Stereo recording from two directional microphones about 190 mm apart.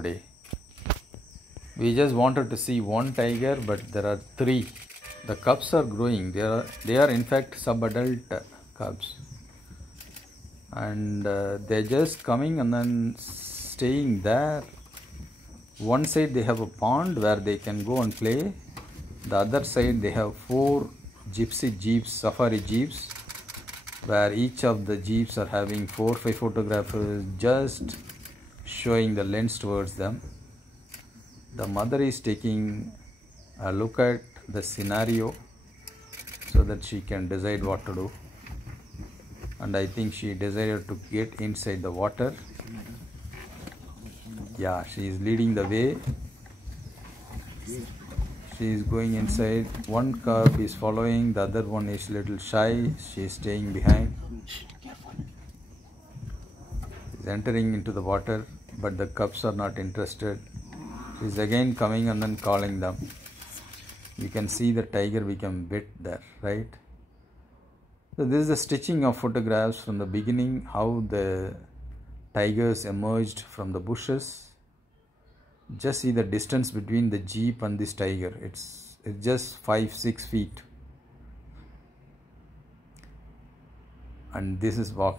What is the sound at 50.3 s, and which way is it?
Speech, 10° right (ahead or behind).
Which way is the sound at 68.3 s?
15° right (ahead or behind).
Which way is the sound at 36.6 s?
10° right (ahead or behind).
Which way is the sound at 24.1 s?
10° right (ahead or behind).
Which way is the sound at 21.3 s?
10° right (ahead or behind).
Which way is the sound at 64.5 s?
10° right (ahead or behind).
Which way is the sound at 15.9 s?
10° right (ahead or behind).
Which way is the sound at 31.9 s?
10° right (ahead or behind).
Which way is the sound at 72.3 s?
10° right (ahead or behind).